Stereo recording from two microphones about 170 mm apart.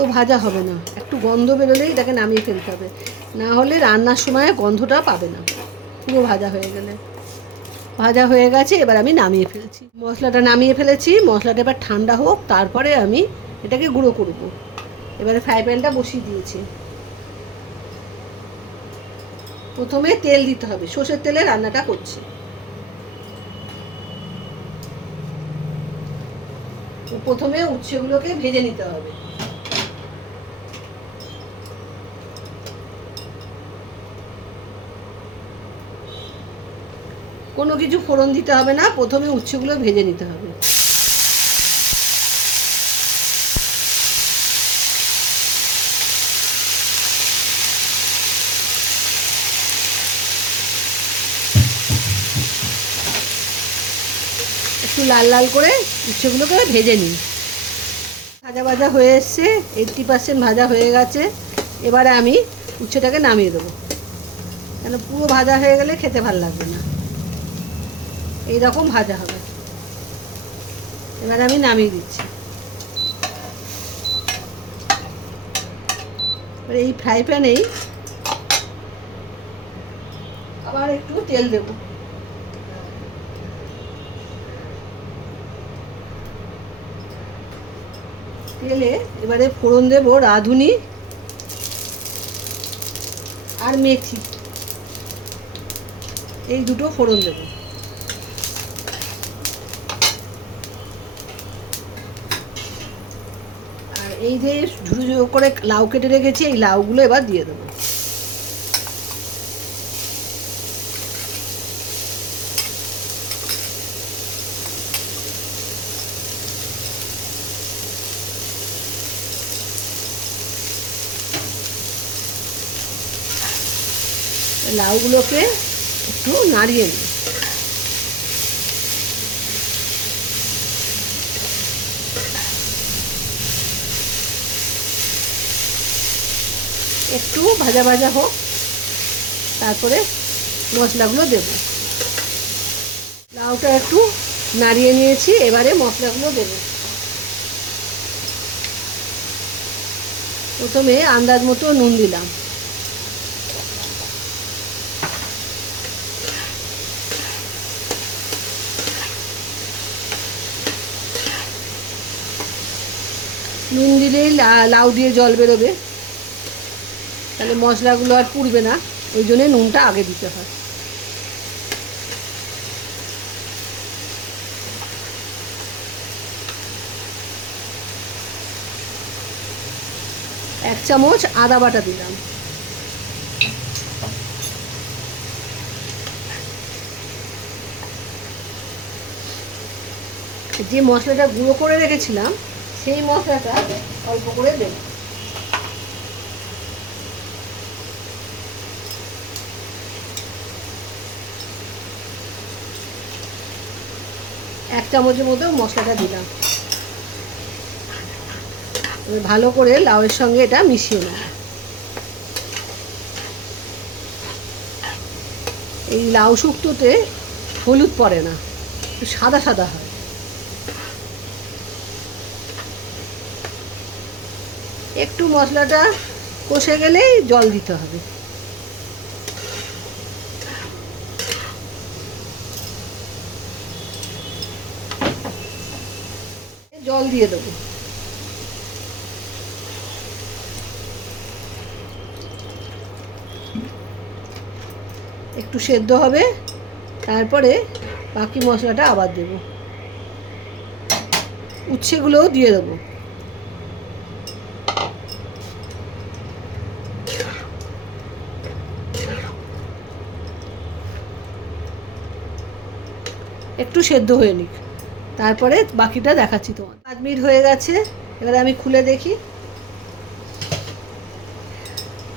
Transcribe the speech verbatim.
তো ভাজা হবে না, একটু গন্ধ বেরোলেই এটাকে নামিয়ে ফেলতে হবে, না হলে রান্নার সময় গন্ধটা পাবে না। পুরো ভাজা হয়ে গেলে, ভাজা হয়ে গেছে, এবার আমি নামিয়ে ফেলছি। মশলাটা নামিয়ে ফেলেছি, মশলাটা এবার ঠান্ডা হোক, তারপরে আমি এটাকে গুঁড়ো করব। এবারে ফ্রাই প্যানটা বসিয়ে দিয়েছি। প্রথমে তেল দিতে হবে, সর্ষের তেলে রান্নাটা করছি। প্রথমে উচ্ছেগুলোকে ভেজে নিতে হবে। কোনো কিছু ফোড়ন দিতে হবে না, প্রথমে উচ্ছেগুলো ভেজে নিতে হবে। একটু লাল লাল করে উচ্ছেগুলোকে ভেজে নিই। ভাজা ভাজা হয়ে এসছে, এইটটি পার্সেন্ট ভাজা হয়ে গেছে। এবারে আমি উচ্ছেটাকে নামিয়ে দেবো, কেন পুরো ভাজা হয়ে গেলে খেতে ভালো লাগবে না। এইরকম ভাজা হবে। এবারে আমি নামিয়ে দিচ্ছি। এই ফ্রাই প্যানেই আবার একটু তেল দেব। তেলে এবারে ফোড়ন দেব রাঁধুনি আর মেথি, এই দুটো ফোড়ন দেব। আর এই যে ঝুড়ো ঝুড়ো করে লাউ কেটে রেখেছি, এই লাউগুলো এবার দিয়ে দেবো। লাউগুলোকে একটু নাড়িয়ে নিই। একটু ভাজা ভাজা হোক, তারপরে মশলাগুলো দেব। লাউটা একটু নাড়িয়ে নিয়েছি, এবারে মশলাগুলো দেব। প্রথমে আন্দাজ মতো নুন দিলাম, নুন দিলেই লাউ দিয়ে জল বেরোবে, তাহলে মশলাগুলো আর পুড়বে না, ওই জন্যে নুনটা আগে দিতে হয়। এক চামচ আদা বাটা দিলাম, যে মশলাটা গুঁড়ো করে রেখেছিলাম সেই মশলাটা অল্প করে দেব। এক চামচের মতো মশলাটা দিলাম। ভালো করে লাউয়ের সঙ্গে এটা মিশিয়ে নেব। এই লাউ শুক্তোতে হলুদ পড়ে না, একটু সাদা সাদা হয়। একটু মশলাটা কষে গেলেই জল দিতে হবে। জল দিয়ে দেবো। একটু সেদ্ধ হবে, তারপরে বাকি মশলাটা আবার দেব। উচ্ছেগুলোও দিয়ে দেবো। একটু সেদ্ধ হয়ে নিক, তারপরে বাকিটা দেখাচ্ছি তোমার। পাঁচ মিনিট হয়ে গেছে, এবারে আমি খুলে দেখি।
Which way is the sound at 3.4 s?
65° right (ahead or behind).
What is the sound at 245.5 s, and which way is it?
A woman's voice, 75° right (ahead or behind).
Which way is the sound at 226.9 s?
70° right (ahead or behind).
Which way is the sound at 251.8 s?
75° right (ahead or behind).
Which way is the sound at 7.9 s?
90° right.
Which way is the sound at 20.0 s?
80° right.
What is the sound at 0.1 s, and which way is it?
A woman's voice, 75° right (ahead or behind).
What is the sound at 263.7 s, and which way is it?
A woman's voice, 75° right (ahead or behind).